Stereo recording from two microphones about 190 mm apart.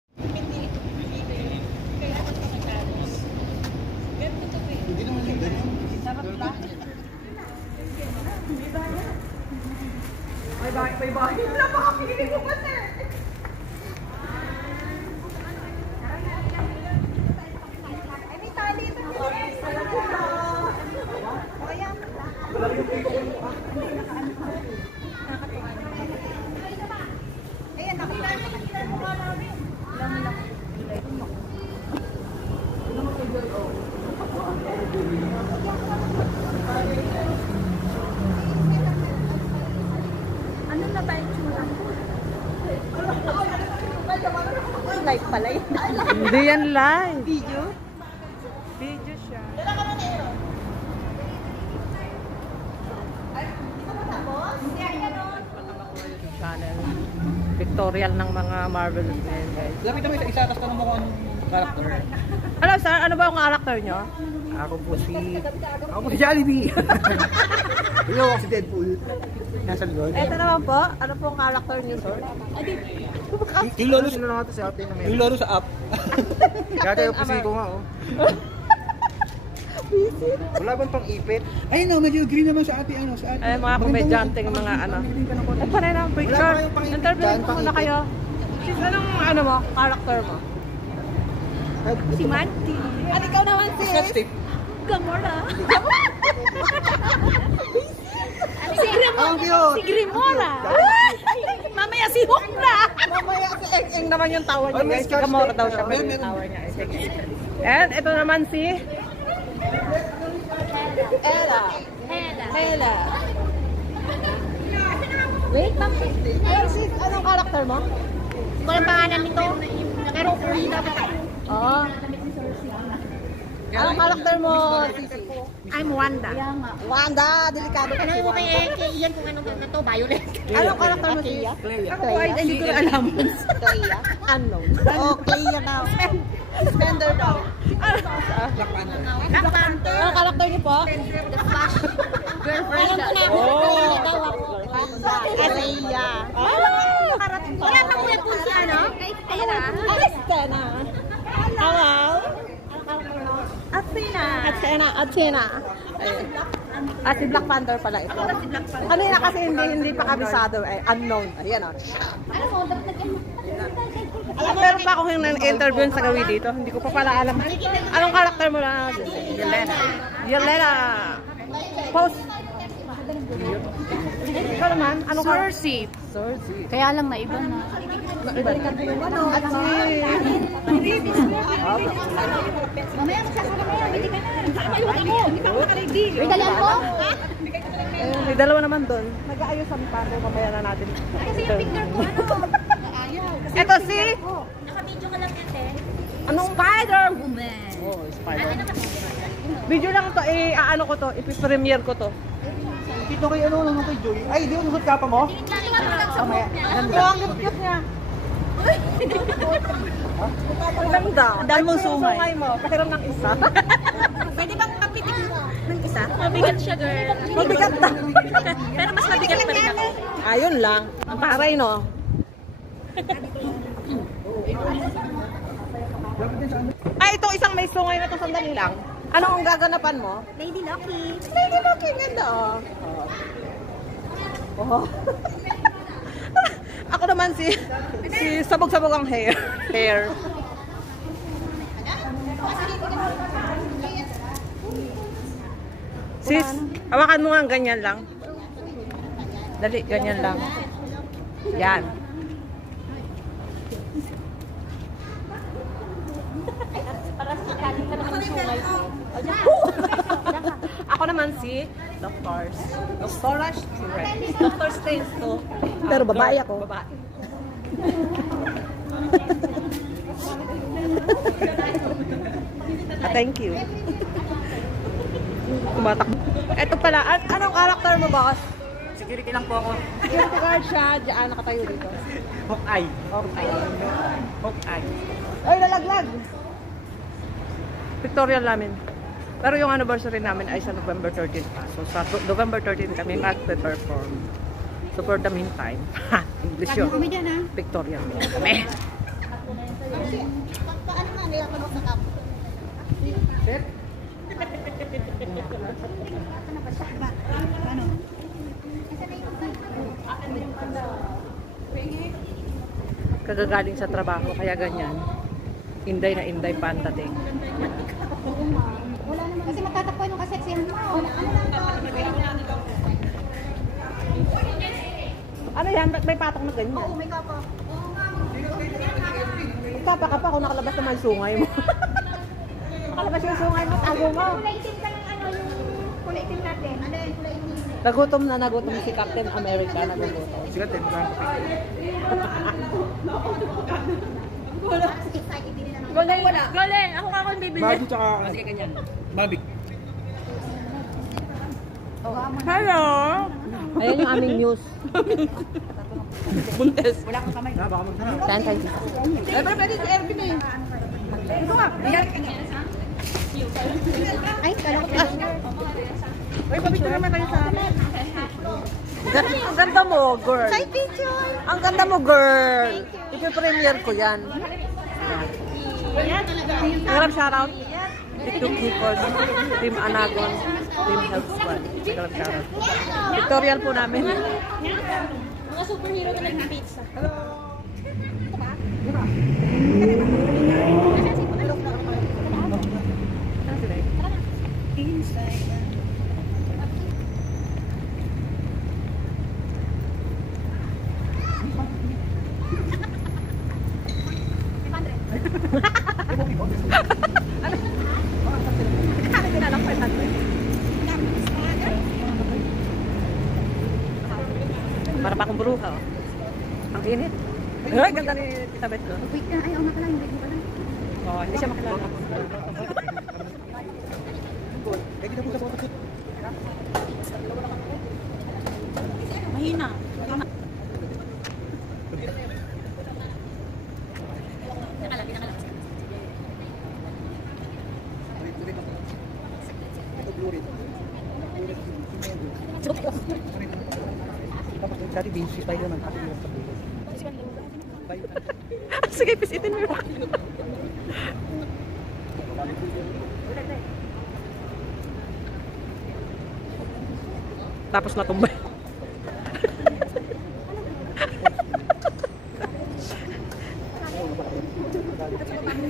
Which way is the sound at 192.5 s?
10° left (ahead or behind).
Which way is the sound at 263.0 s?
Centre (ahead or behind).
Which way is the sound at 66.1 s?
10° right (ahead or behind).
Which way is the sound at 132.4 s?
30° right (ahead or behind).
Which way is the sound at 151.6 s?
35° right (ahead or behind).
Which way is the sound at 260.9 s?
5° right (ahead or behind).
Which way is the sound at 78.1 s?
20° left (ahead or behind).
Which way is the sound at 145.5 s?
Centre (ahead or behind).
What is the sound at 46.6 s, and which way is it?
Speech, 5° right (ahead or behind).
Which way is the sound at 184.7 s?
40° right (ahead or behind).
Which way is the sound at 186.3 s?
20° right (ahead or behind).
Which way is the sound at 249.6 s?
Centre (ahead or behind).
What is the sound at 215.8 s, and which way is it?
Music, 10° right (ahead or behind).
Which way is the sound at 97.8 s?
20° left (ahead or behind).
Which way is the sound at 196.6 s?
Centre (ahead or behind).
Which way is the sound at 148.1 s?
65° left (ahead or behind).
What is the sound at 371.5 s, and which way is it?
A man's voice, 15° right (ahead or behind).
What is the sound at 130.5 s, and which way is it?
Speech, 20° left (ahead or behind).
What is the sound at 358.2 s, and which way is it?
Speech, 20° right (ahead or behind).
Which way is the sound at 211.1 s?
15° left (ahead or behind).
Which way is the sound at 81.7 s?
45° right (ahead or behind).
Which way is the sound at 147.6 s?
40° left (ahead or behind).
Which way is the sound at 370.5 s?
Centre (ahead or behind).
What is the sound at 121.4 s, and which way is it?
Speech, 20° left (ahead or behind).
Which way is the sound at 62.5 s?
5° right (ahead or behind).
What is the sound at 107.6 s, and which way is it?
Speech, 10° right (ahead or behind).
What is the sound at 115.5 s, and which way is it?
A woman's voice, 20° right (ahead or behind).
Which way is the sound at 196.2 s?
20° left (ahead or behind).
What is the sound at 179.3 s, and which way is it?
A woman's voice, 20° left (ahead or behind).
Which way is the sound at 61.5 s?
60° right (ahead or behind).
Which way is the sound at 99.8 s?
5° left (ahead or behind).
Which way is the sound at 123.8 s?
20° left (ahead or behind).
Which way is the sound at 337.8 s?
20° left (ahead or behind).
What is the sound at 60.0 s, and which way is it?
Speech, 50° right (ahead or behind).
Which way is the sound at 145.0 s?
15° left (ahead or behind).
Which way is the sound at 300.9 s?
35° right (ahead or behind).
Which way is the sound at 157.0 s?
10° left (ahead or behind).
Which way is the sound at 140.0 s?
30° right (ahead or behind).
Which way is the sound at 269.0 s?
20° left (ahead or behind).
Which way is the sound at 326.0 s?
10° left (ahead or behind).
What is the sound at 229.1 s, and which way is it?
Speech, 10° left (ahead or behind).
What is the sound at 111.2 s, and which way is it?
Speech, 25° left (ahead or behind).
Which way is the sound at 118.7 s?
Centre (ahead or behind).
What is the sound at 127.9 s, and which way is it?
Speech, 60° right (ahead or behind).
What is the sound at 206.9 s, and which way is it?
Speech, 5° left (ahead or behind).